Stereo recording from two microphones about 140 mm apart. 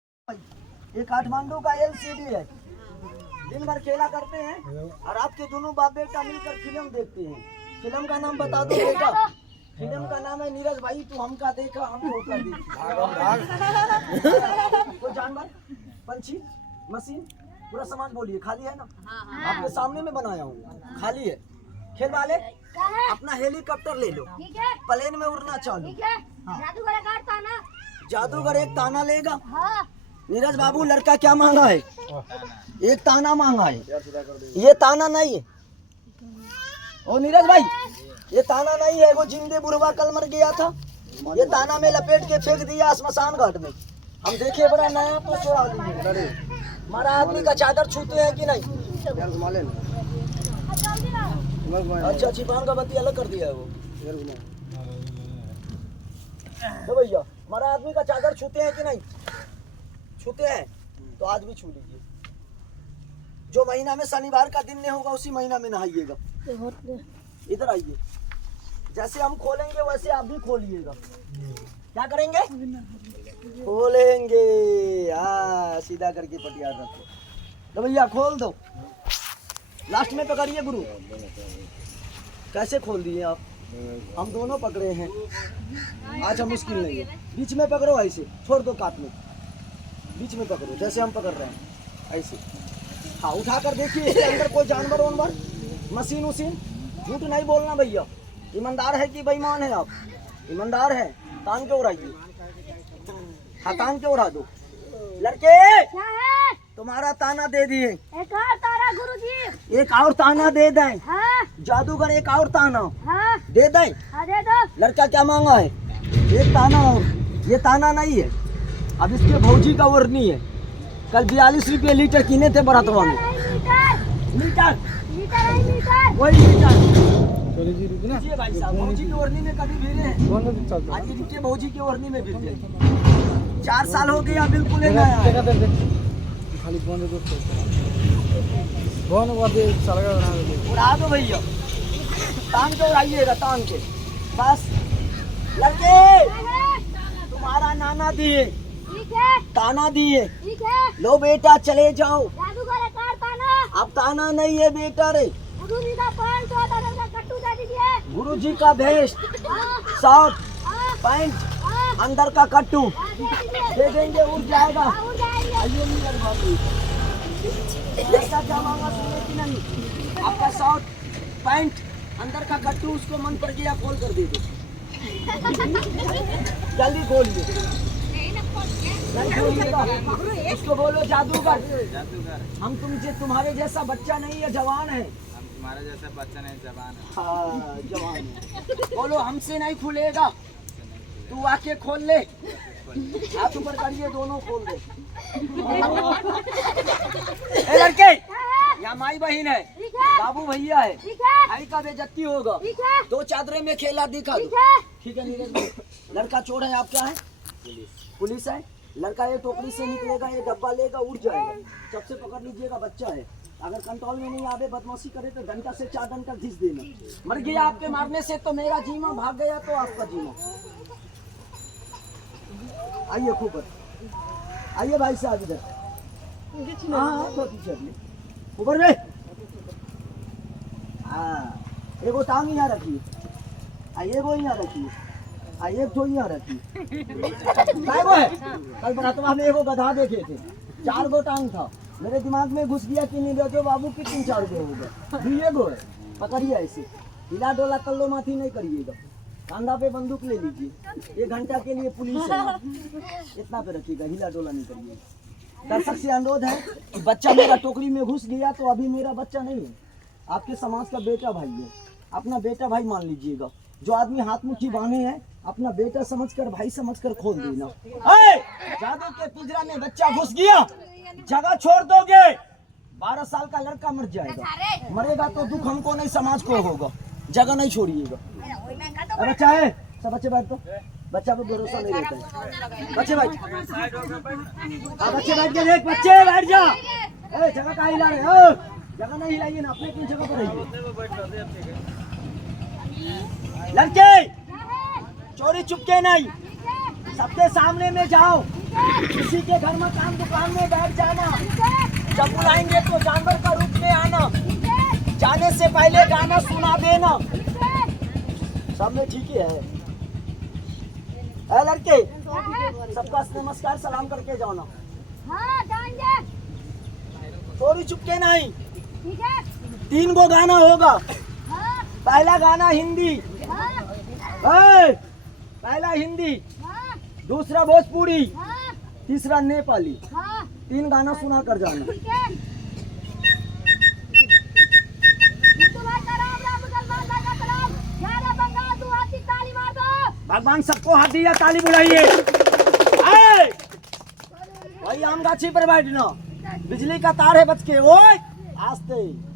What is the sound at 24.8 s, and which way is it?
A man's voice, 15° right (ahead or behind).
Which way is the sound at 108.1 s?
25° right (ahead or behind).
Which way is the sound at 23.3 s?
25° right (ahead or behind).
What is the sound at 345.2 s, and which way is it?
Speech, 65° right (ahead or behind).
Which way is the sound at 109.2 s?
20° right (ahead or behind).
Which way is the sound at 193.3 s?
20° right (ahead or behind).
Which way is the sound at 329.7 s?
90° right.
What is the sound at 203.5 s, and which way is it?
Speech, 50° right (ahead or behind).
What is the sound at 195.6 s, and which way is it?
Speech, 40° left (ahead or behind).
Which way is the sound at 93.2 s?
50° left (ahead or behind).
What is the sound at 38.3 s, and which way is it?
Speech, 50° right (ahead or behind).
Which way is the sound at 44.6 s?
20° right (ahead or behind).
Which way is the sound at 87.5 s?
45° left (ahead or behind).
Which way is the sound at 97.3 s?
40° left (ahead or behind).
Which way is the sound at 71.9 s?
20° right (ahead or behind).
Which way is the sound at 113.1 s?
20° right (ahead or behind).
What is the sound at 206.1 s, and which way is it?
Speech, 60° right (ahead or behind).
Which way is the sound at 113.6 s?
45° left (ahead or behind).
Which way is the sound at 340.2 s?
90° right.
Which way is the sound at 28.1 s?
35° right (ahead or behind).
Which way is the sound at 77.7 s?
30° right (ahead or behind).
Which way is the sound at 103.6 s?
15° left (ahead or behind).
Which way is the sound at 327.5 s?
90° right.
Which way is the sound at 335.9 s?
5° left (ahead or behind).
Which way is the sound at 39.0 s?
30° right (ahead or behind).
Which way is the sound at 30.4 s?
65° right (ahead or behind).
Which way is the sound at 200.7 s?
15° right (ahead or behind).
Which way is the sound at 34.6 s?
15° right (ahead or behind).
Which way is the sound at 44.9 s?
40° right (ahead or behind).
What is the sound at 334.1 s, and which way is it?
Music, 80° right.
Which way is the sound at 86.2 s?
50° left (ahead or behind).